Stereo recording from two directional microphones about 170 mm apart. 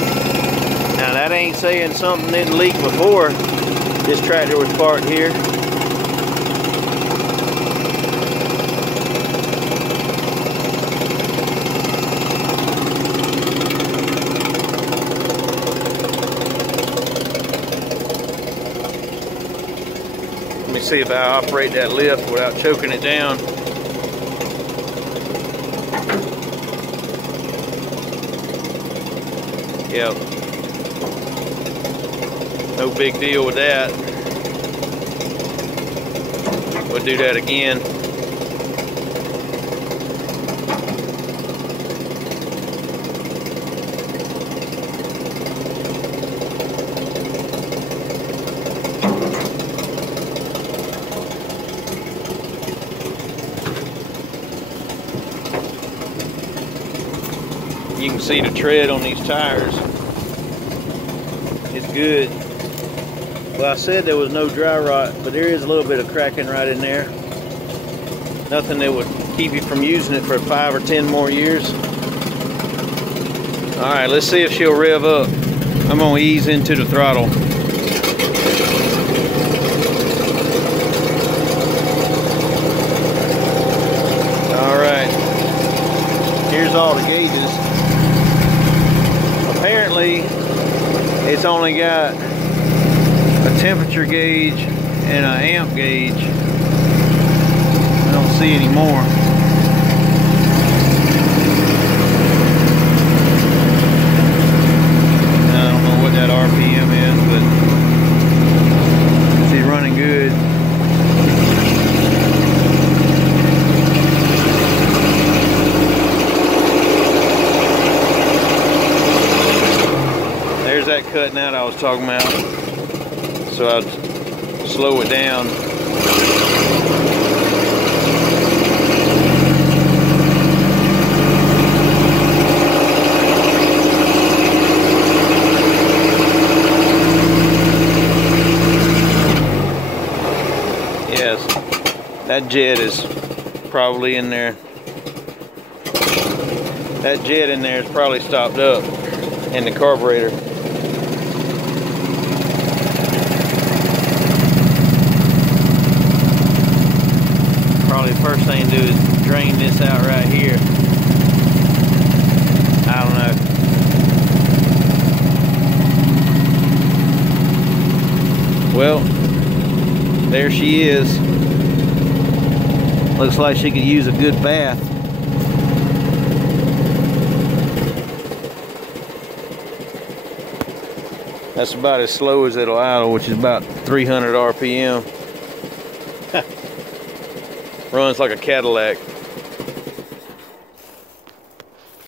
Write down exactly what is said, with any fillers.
Now that ain't saying something didn't leak before this tractor was parked here. Let me see if I operate that lift without choking it down. Yep. No big deal with that. We'll do that again. You can see the tread on these tires. It's good. Well, I said there was no dry rot, but there is a little bit of cracking right in there. Nothing that would keep you from using it for five or ten more years. All right, let's see if she'll rev up. I'm gonna ease into the throttle. All right, here's all the gauges. Apparently, it's only got a temperature gauge and an amp gauge. I don't see any more. I don't know what that R P M is, but she's running good. There's that cutting out I was talking about. So I'll slow it down. Yes, that jet is probably in there. That jet in there is probably stopped up in the carburetor. Probably the first thing to do is drain this out right here. I don't know. Well, there she is. Looks like she could use a good bath. That's about as slow as it'll idle, which is about three hundred R P M. Runs like a Cadillac.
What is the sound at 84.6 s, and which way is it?
Vehicle, 5° right (ahead or behind).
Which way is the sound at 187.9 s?
5° left (ahead or behind).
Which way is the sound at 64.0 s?
15° left (ahead or behind).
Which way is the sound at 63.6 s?
15° left (ahead or behind).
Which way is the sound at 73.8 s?
Centre (ahead or behind).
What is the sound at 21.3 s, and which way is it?
Speech, 10° right (ahead or behind).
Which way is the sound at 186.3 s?
15° left (ahead or behind).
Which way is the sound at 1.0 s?
10° left (ahead or behind).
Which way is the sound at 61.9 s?
10° left (ahead or behind).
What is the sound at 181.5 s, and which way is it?
Speech, 30° right (ahead or behind).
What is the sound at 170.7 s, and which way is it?
Speech, 5° left (ahead or behind).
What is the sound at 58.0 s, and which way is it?
Speech, centre (ahead or behind).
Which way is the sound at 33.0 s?
5° left (ahead or behind).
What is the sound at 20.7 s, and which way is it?
Speech, 15° right (ahead or behind).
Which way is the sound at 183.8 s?
5° left (ahead or behind).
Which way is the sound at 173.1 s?
10° left (ahead or behind).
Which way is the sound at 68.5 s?
10° left (ahead or behind).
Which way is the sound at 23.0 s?
Centre (ahead or behind).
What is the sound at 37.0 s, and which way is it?
Speech, centre (ahead or behind).